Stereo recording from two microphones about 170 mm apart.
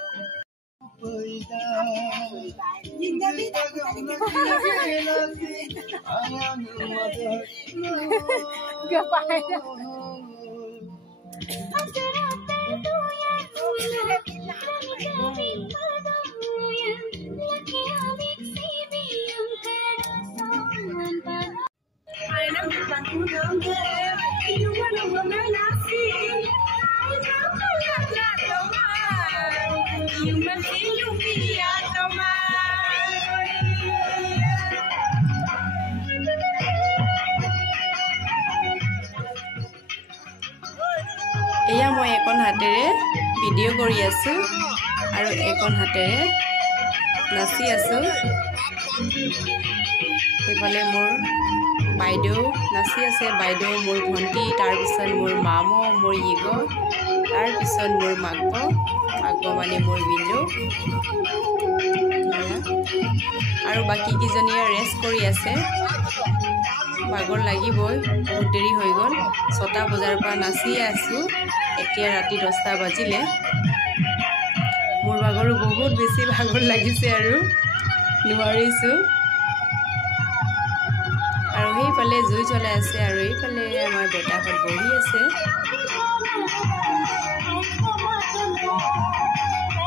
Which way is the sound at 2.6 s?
30° right (ahead or behind).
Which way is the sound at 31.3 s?
Centre (ahead or behind).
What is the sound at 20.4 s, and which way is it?
Music, 30° left (ahead or behind).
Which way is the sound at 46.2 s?
65° right (ahead or behind).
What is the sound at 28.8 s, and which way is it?
Music, 70° right (ahead or behind).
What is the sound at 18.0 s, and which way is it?
Music, 55° right (ahead or behind).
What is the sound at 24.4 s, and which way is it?
Music, 60° right (ahead or behind).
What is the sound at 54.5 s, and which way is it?
Speech, centre (ahead or behind).